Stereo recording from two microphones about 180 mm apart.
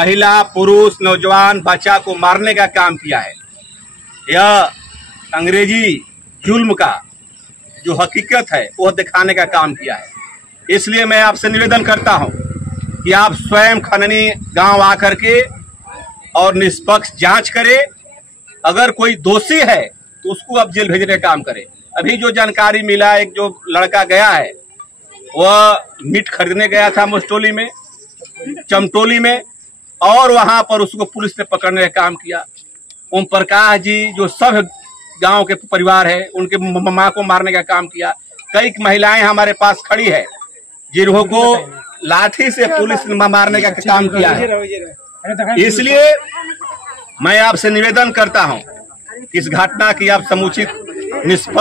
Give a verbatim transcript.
महिला, पुरुष, नौजवान, बच्चा को मारने का काम किया है। यह अंग्रेजी जुल्म का जो हकीकत है वह दिखाने का काम किया है। इसलिए मैं आपसे निवेदन करता हूं कि आप स्वयं खननी गांव आकर के और निष्पक्ष जांच करें। अगर कोई दोषी है तो उसको आप जेल भेजने का काम करें। अभी जो जानकारी मिला, एक जो लड़का गया है वह मीट खरीदने गया था मुस्तोली में, चमटोली में, और वहां पर उसको पुलिस ने पकड़ने का काम किया। ओम प्रकाश जी जो सब गांव के परिवार है उनके मां को मारने का काम किया। कई महिलाएं हमारे पास खड़ी है जिन्हों को लाठी से पुलिस ने मारने का काम किया है। इसलिए मैं आपसे निवेदन करता हूं कि इस घटना की आप समुचित निष्पक्ष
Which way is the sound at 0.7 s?
15° right (ahead or behind).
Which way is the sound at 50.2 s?
65° right (ahead or behind).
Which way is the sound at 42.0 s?
15° left (ahead or behind).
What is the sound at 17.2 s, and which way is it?
A man's voice, 5° right (ahead or behind).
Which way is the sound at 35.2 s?
5° right (ahead or behind).